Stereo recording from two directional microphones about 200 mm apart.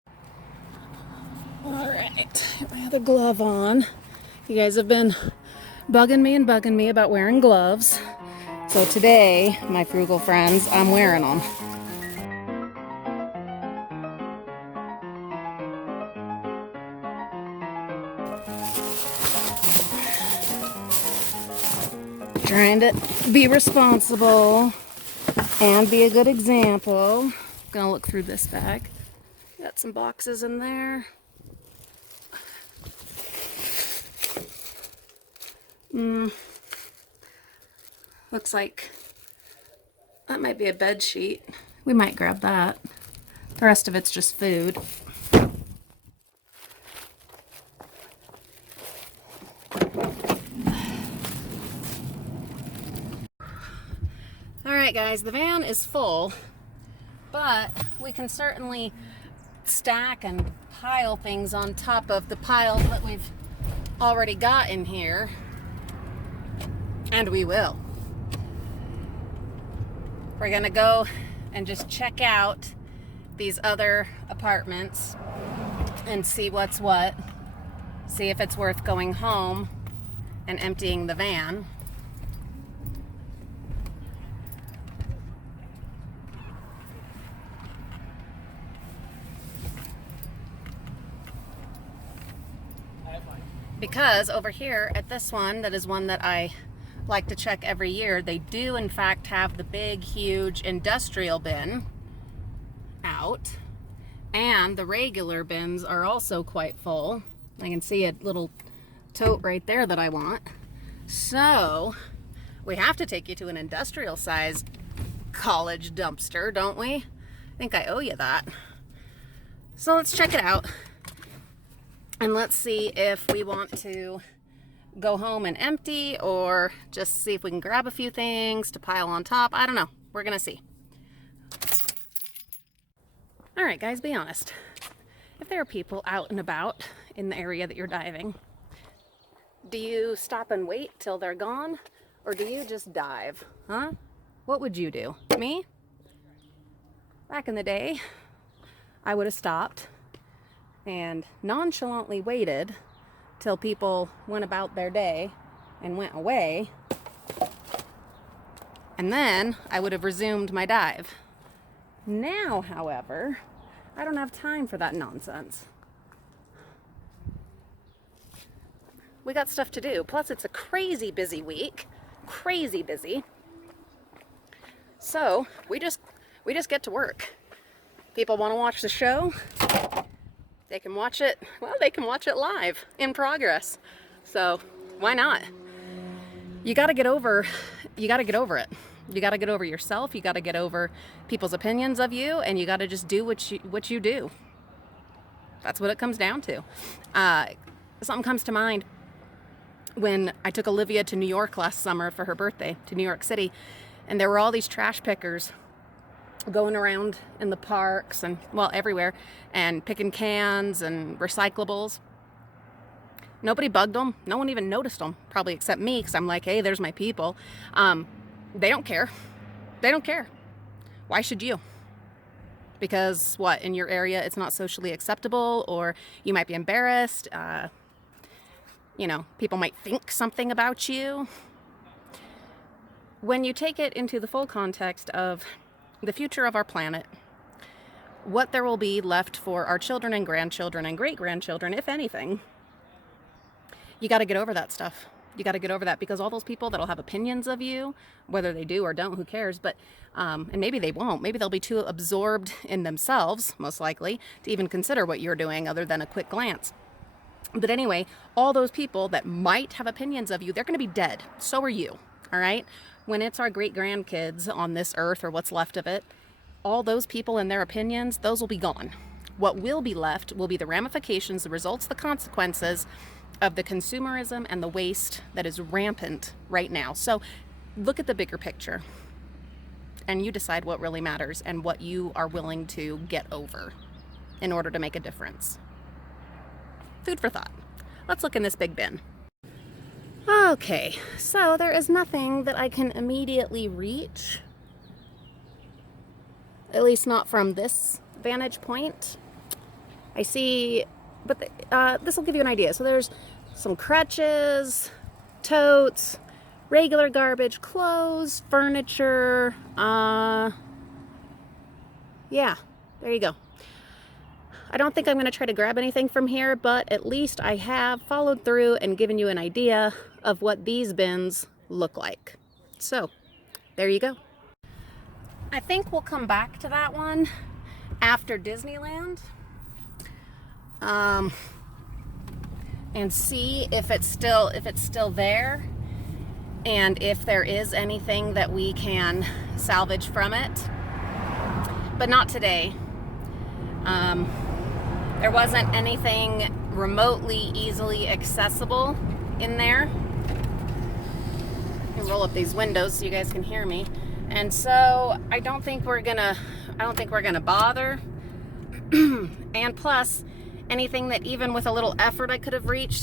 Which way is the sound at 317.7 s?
5° left (ahead or behind).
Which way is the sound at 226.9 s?
Centre (ahead or behind).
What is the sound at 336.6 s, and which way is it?
Speech, centre (ahead or behind).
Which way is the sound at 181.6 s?
Centre (ahead or behind).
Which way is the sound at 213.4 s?
5° right (ahead or behind).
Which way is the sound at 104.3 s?
55° left (ahead or behind).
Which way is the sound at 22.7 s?
55° left (ahead or behind).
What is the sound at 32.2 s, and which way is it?
Dog, 45° left (ahead or behind).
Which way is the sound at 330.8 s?
10° right (ahead or behind).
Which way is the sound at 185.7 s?
10° left (ahead or behind).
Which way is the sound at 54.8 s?
25° right (ahead or behind).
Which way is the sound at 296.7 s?
25° left (ahead or behind).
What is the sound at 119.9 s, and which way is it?
Speech, 5° left (ahead or behind).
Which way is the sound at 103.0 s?
40° left (ahead or behind).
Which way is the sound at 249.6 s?
5° right (ahead or behind).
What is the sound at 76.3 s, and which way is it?
Speech, 10° right (ahead or behind).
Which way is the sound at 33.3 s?
45° left (ahead or behind).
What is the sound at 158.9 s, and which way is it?
Speech, centre (ahead or behind).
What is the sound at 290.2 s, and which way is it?
Speech, centre (ahead or behind).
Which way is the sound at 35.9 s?
50° left (ahead or behind).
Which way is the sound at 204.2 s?
Centre (ahead or behind).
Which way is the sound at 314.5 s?
Centre (ahead or behind).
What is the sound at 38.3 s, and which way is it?
Speech, 55° left (ahead or behind).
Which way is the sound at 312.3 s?
15° left (ahead or behind).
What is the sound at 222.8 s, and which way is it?
Speech, centre (ahead or behind).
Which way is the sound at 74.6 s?
45° right (ahead or behind).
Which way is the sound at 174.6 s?
Centre (ahead or behind).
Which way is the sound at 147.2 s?
5° right (ahead or behind).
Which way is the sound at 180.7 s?
Centre (ahead or behind).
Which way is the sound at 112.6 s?
5° right (ahead or behind).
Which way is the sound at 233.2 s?
5° right (ahead or behind).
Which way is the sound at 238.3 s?
Centre (ahead or behind).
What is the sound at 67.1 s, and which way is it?
Speech, 25° right (ahead or behind).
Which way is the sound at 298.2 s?
10° left (ahead or behind).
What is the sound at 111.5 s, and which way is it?
Speech, 35° left (ahead or behind).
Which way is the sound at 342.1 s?
5° left (ahead or behind).